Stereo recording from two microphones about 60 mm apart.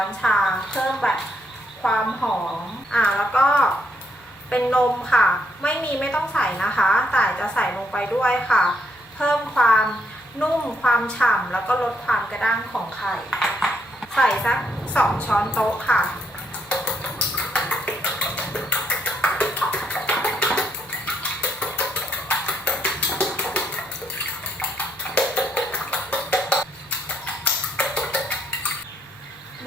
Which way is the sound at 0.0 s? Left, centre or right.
Centre.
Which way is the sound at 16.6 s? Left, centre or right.
Left.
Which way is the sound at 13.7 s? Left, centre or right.
Centre.